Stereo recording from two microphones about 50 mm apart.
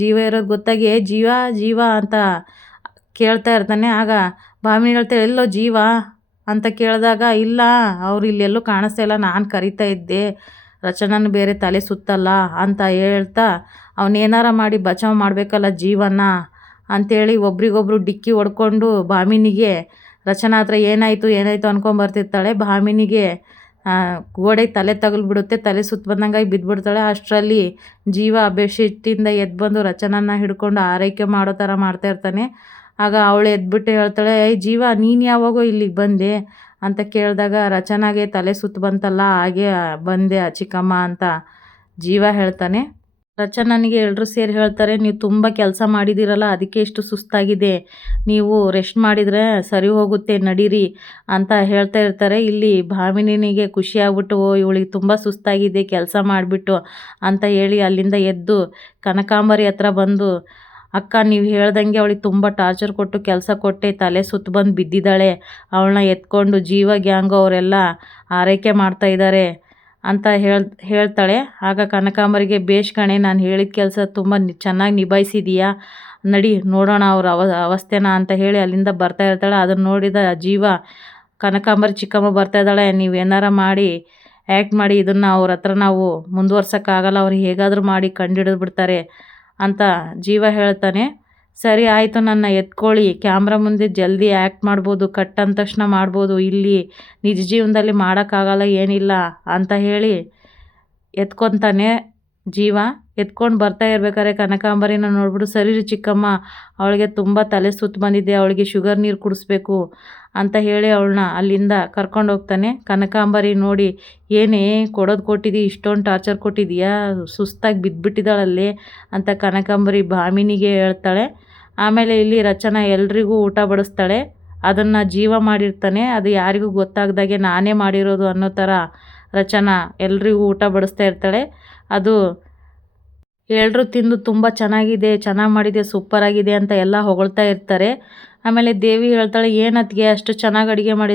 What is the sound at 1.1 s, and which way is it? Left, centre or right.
Speech, left.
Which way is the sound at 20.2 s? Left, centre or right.
Left.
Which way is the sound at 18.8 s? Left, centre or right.
Left.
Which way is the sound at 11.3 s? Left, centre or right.
Left.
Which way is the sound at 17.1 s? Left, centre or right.
Left.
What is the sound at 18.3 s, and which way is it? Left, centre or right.
Speech, left.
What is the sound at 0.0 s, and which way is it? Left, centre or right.
A woman's voice, left.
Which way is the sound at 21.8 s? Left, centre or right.
Left.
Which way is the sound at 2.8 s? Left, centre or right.
Left.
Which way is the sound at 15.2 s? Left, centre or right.
Left.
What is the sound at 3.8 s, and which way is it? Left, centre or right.
A woman's voice, left.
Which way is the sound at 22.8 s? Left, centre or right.
Left.